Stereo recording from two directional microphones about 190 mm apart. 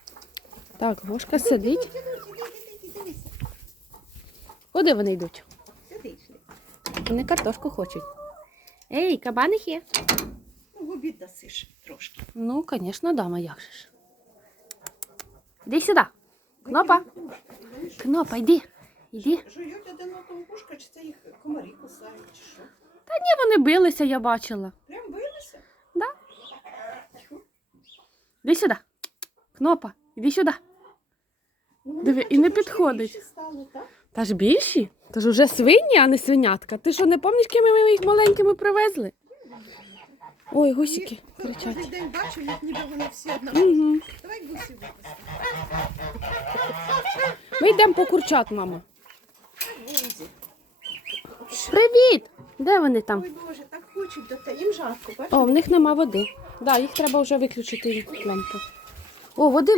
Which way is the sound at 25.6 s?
10° left (ahead or behind).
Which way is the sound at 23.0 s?
5° left (ahead or behind).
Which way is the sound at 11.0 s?
35° left (ahead or behind).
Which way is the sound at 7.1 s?
15° right (ahead or behind).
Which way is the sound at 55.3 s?
40° left (ahead or behind).